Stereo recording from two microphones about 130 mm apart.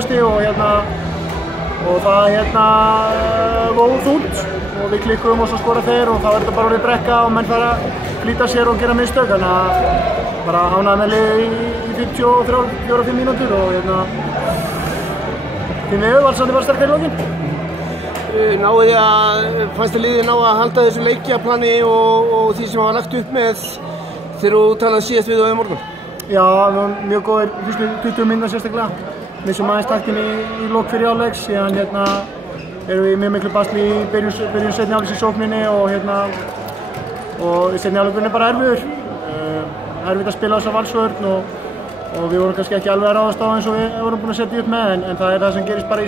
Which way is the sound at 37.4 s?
15° right (ahead or behind).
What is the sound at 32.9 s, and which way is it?
Speech, 15° right (ahead or behind).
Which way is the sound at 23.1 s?
50° right (ahead or behind).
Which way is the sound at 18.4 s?
45° right (ahead or behind).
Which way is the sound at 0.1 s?
10° right (ahead or behind).